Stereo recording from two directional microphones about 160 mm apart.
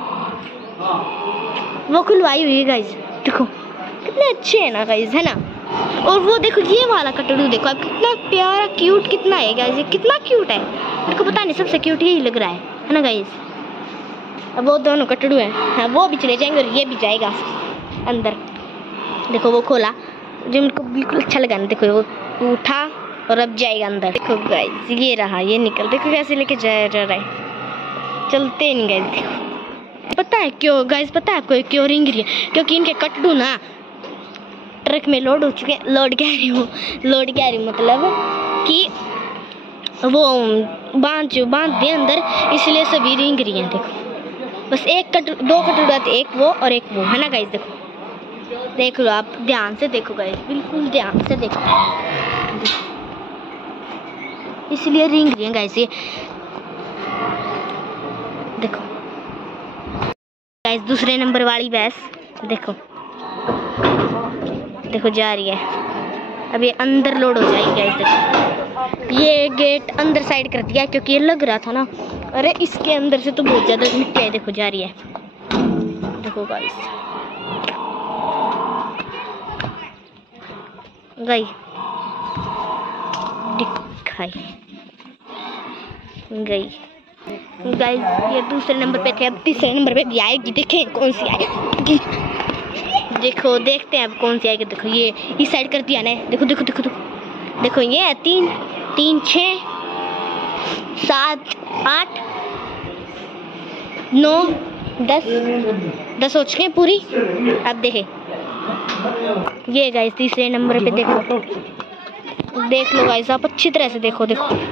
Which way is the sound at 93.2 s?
25° left (ahead or behind).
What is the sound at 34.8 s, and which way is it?
A woman's voice, 5° left (ahead or behind).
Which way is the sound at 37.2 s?
10° right (ahead or behind).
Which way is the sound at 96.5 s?
5° left (ahead or behind).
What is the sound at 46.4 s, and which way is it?
A woman's voice, 10° left (ahead or behind).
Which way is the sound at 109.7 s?
10° left (ahead or behind).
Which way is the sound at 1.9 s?
10° left (ahead or behind).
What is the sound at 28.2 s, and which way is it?
A woman's voice, centre (ahead or behind).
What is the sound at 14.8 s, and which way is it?
A woman's voice, 15° left (ahead or behind).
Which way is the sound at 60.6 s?
Centre (ahead or behind).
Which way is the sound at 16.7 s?
10° left (ahead or behind).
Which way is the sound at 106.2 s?
25° left (ahead or behind).